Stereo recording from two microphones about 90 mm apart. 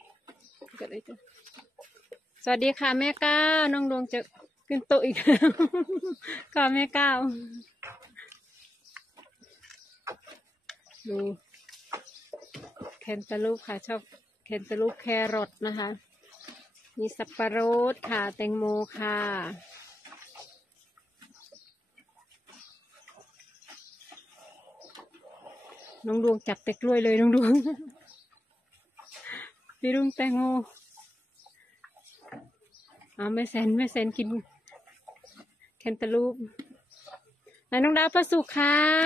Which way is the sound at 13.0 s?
20° left (ahead or behind).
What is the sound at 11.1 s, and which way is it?
Speech, 25° left (ahead or behind).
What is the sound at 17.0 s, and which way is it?
Speech, 25° left (ahead or behind).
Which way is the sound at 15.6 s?
50° left (ahead or behind).